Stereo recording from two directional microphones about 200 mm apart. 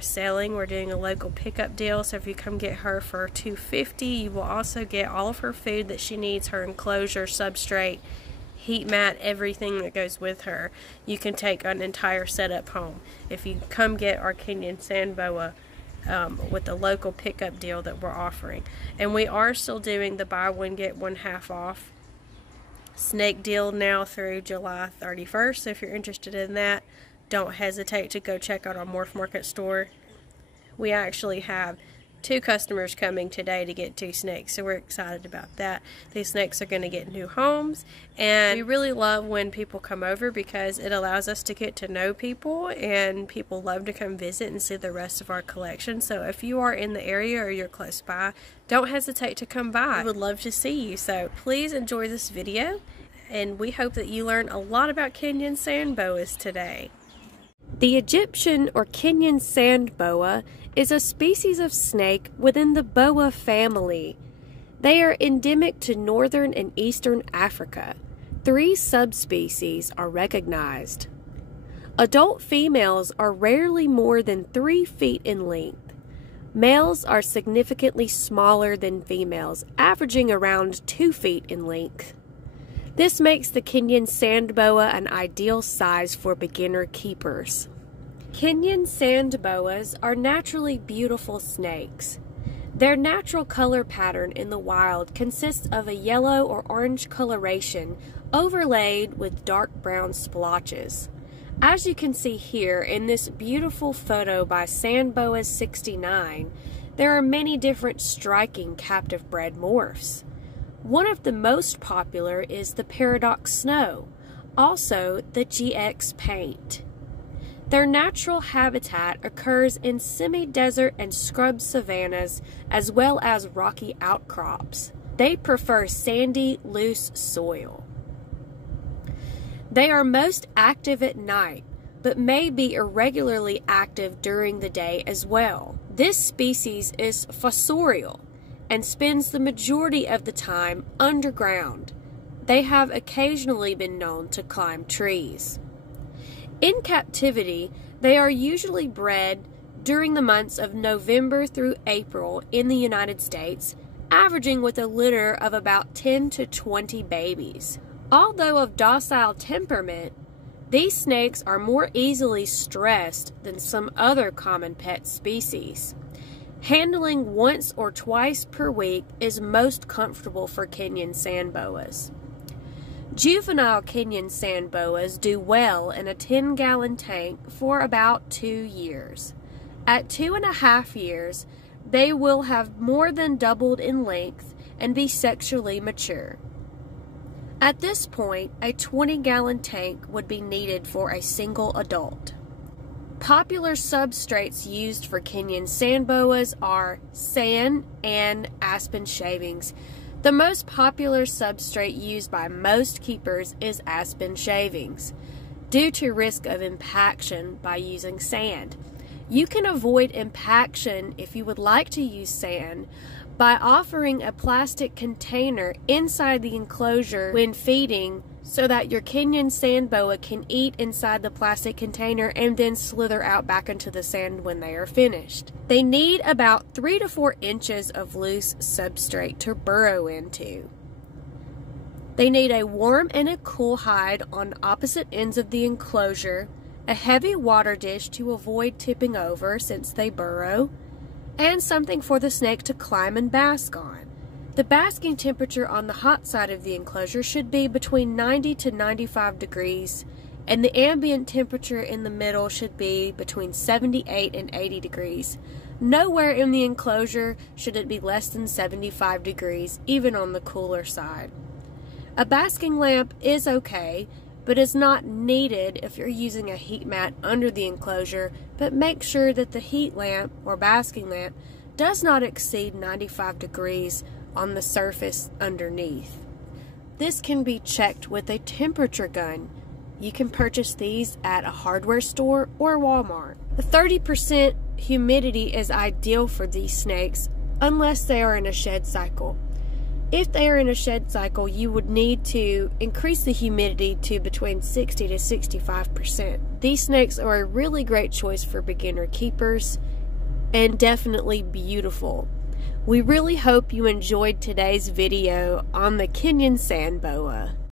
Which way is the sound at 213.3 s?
45° left (ahead or behind).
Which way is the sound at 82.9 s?
50° left (ahead or behind).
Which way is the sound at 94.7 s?
40° left (ahead or behind).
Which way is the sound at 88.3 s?
40° left (ahead or behind).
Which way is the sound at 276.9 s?
40° left (ahead or behind).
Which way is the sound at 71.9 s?
45° left (ahead or behind).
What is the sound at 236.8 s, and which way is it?
Speech, 50° left (ahead or behind).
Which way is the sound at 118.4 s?
45° left (ahead or behind).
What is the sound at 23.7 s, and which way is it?
Speech, 5° left (ahead or behind).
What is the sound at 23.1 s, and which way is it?
Speech, centre (ahead or behind).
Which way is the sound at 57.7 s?
45° left (ahead or behind).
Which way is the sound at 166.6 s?
45° left (ahead or behind).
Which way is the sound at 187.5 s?
50° left (ahead or behind).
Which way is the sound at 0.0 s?
Centre (ahead or behind).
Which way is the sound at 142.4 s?
45° left (ahead or behind).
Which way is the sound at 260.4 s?
45° left (ahead or behind).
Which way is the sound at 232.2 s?
50° left (ahead or behind).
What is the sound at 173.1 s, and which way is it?
A woman's voice, 45° left (ahead or behind).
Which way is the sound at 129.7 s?
45° left (ahead or behind).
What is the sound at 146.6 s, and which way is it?
A woman's voice, 45° left (ahead or behind).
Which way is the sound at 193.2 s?
50° left (ahead or behind).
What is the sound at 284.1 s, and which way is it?
A woman's voice, 50° left (ahead or behind).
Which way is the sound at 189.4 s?
45° left (ahead or behind).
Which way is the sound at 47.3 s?
Centre (ahead or behind).